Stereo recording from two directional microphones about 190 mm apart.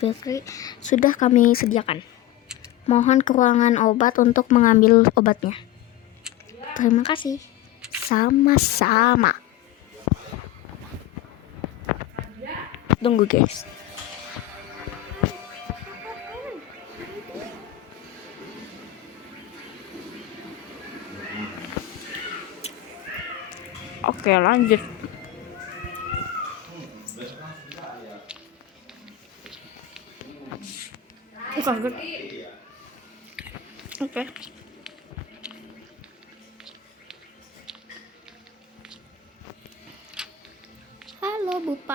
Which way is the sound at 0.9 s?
45° left (ahead or behind).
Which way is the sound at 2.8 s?
35° left (ahead or behind).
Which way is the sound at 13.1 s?
45° left (ahead or behind).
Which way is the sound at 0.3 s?
15° left (ahead or behind).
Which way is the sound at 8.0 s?
45° left (ahead or behind).